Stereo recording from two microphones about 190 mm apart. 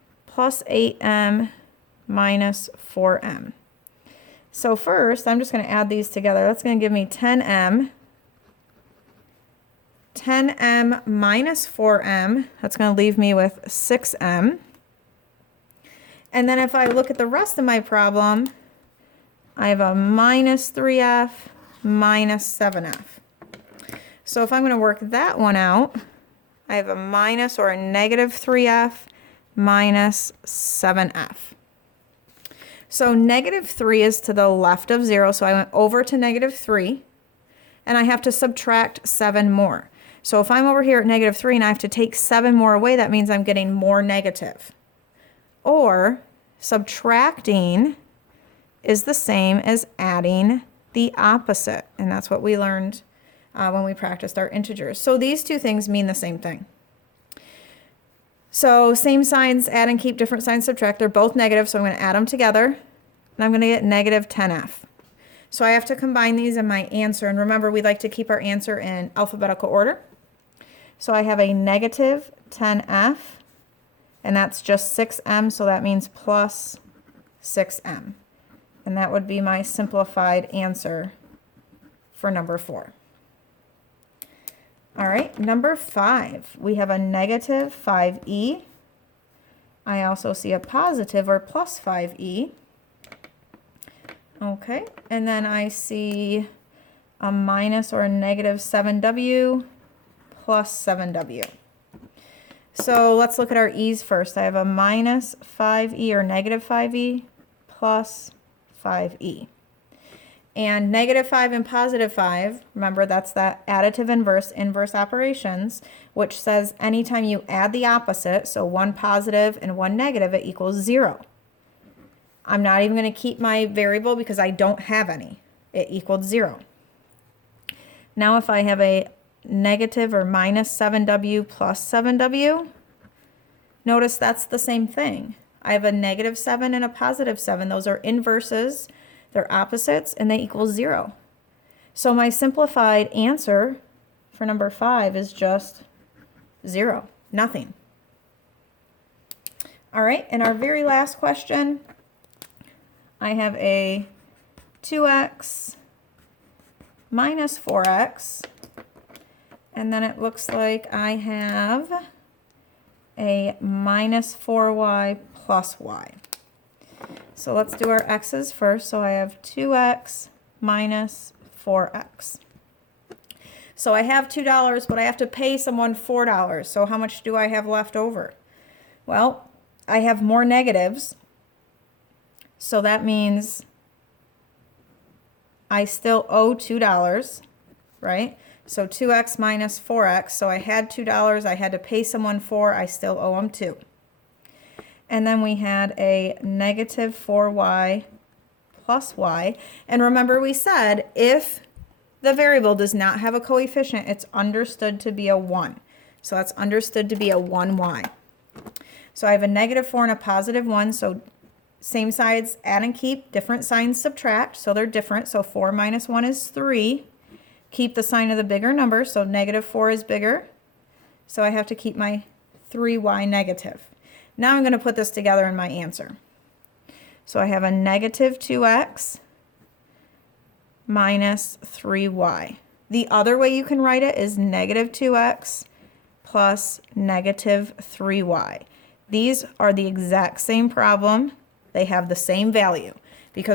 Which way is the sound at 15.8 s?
50° left (ahead or behind).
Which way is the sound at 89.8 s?
40° left (ahead or behind).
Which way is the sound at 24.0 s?
50° left (ahead or behind).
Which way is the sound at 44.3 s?
45° left (ahead or behind).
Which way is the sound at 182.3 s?
45° left (ahead or behind).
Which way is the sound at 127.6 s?
45° left (ahead or behind).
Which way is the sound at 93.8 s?
45° left (ahead or behind).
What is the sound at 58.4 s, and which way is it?
A woman's voice, 45° left (ahead or behind).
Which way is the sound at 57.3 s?
50° left (ahead or behind).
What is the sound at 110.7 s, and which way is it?
A woman's voice, 40° left (ahead or behind).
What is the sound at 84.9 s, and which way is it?
Speech, 35° left (ahead or behind).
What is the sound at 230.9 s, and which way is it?
A woman's voice, 45° left (ahead or behind).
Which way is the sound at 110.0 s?
40° left (ahead or behind).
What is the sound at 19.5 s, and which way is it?
Speech, 45° left (ahead or behind).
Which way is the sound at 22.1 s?
50° left (ahead or behind).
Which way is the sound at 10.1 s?
45° left (ahead or behind).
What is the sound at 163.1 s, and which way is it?
Speech, 45° left (ahead or behind).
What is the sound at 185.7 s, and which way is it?
Speech, 40° left (ahead or behind).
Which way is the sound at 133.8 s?
45° left (ahead or behind).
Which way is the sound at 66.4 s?
55° left (ahead or behind).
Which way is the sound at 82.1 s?
40° left (ahead or behind).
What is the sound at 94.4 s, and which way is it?
Speech, 45° left (ahead or behind).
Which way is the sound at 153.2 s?
40° left (ahead or behind).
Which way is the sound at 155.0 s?
40° left (ahead or behind).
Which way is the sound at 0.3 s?
45° left (ahead or behind).